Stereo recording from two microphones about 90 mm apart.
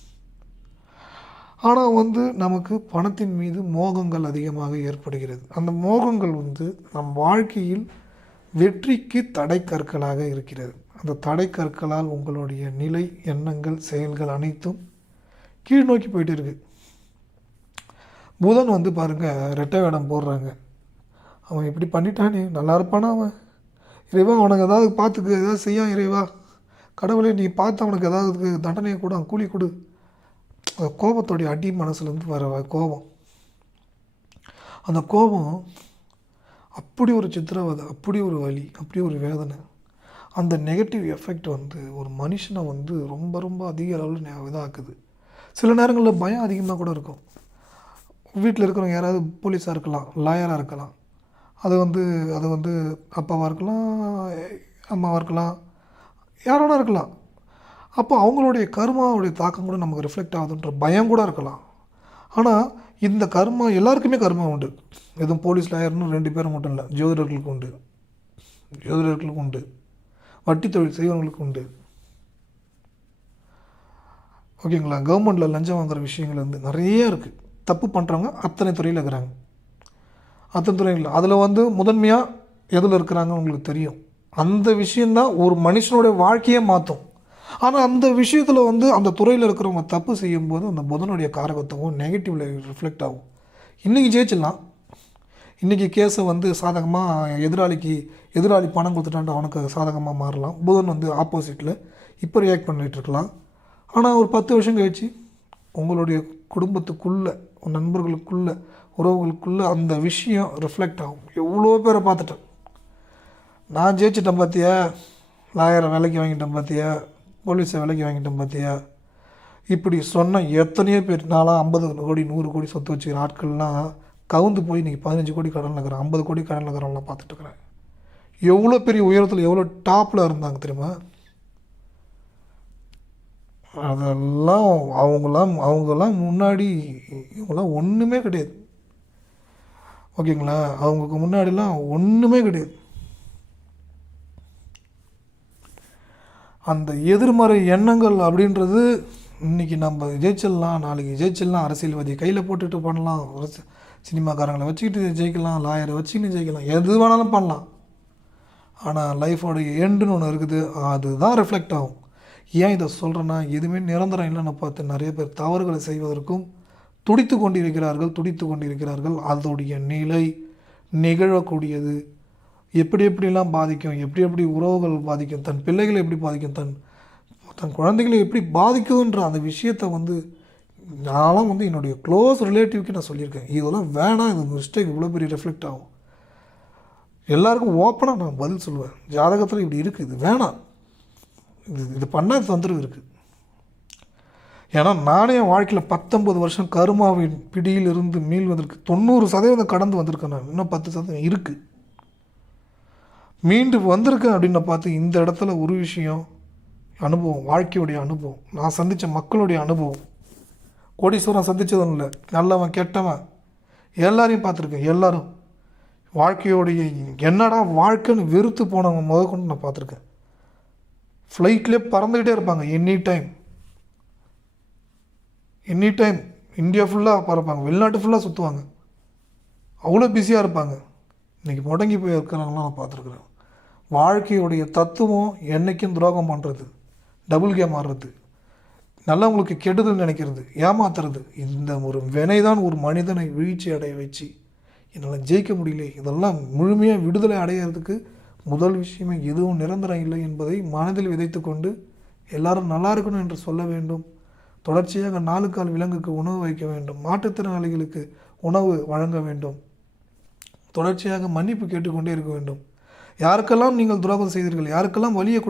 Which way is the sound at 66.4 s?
25° left (ahead or behind).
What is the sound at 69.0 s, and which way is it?
Speech, centre (ahead or behind).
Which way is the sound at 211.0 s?
20° left (ahead or behind).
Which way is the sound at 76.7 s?
5° left (ahead or behind).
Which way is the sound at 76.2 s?
20° left (ahead or behind).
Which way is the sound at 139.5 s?
Centre (ahead or behind).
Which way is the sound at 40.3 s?
15° left (ahead or behind).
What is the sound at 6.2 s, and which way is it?
Speech, 20° left (ahead or behind).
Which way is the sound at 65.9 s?
25° left (ahead or behind).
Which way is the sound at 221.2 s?
Centre (ahead or behind).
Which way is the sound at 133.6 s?
Centre (ahead or behind).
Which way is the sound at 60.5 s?
10° left (ahead or behind).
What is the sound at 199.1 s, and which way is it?
A man's voice, 10° left (ahead or behind).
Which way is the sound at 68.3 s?
Centre (ahead or behind).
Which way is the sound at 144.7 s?
15° right (ahead or behind).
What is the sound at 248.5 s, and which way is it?
Speech, 15° left (ahead or behind).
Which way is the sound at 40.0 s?
5° left (ahead or behind).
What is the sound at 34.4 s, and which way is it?
Speech, centre (ahead or behind).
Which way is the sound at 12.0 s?
20° right (ahead or behind).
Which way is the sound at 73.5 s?
5° right (ahead or behind).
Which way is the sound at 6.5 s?
35° left (ahead or behind).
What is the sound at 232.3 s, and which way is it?
A man's voice, 15° left (ahead or behind).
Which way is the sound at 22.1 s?
20° right (ahead or behind).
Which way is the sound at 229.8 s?
Centre (ahead or behind).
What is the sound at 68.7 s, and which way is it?
Speech, 15° left (ahead or behind).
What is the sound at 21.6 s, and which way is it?
Speech, 20° right (ahead or behind).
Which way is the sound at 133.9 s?
10° left (ahead or behind).